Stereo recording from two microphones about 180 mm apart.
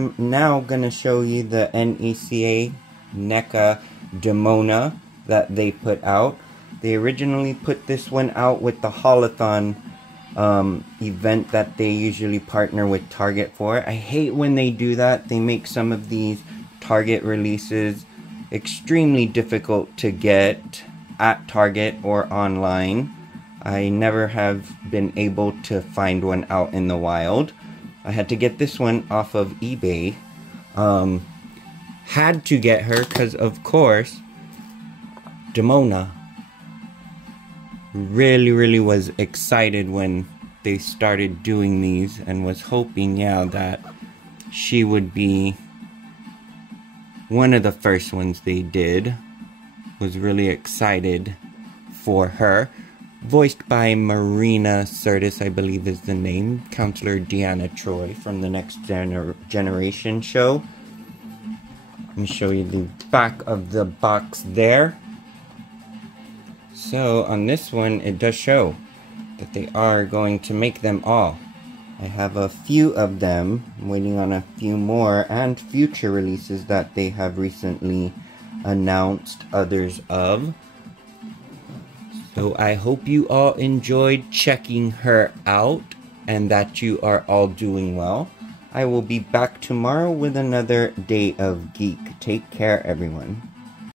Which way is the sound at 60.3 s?
15° left (ahead or behind).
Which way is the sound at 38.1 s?
60° right (ahead or behind).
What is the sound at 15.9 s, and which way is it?
Speech, 20° right (ahead or behind).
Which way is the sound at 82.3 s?
60° right (ahead or behind).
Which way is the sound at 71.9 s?
30° right (ahead or behind).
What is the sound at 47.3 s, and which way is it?
Speech, 60° right (ahead or behind).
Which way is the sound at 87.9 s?
30° right (ahead or behind).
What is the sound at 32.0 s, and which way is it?
Speech, 60° right (ahead or behind).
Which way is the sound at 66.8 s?
40° right (ahead or behind).